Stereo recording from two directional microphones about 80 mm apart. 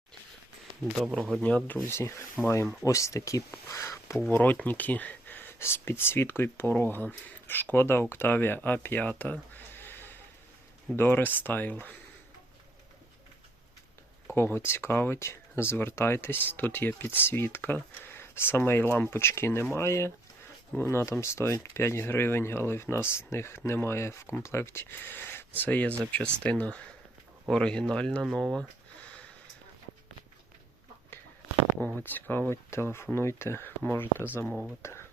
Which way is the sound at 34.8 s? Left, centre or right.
Left.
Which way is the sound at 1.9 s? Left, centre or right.
Left.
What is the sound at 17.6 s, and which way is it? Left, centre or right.
Speech, left.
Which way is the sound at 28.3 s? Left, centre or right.
Centre.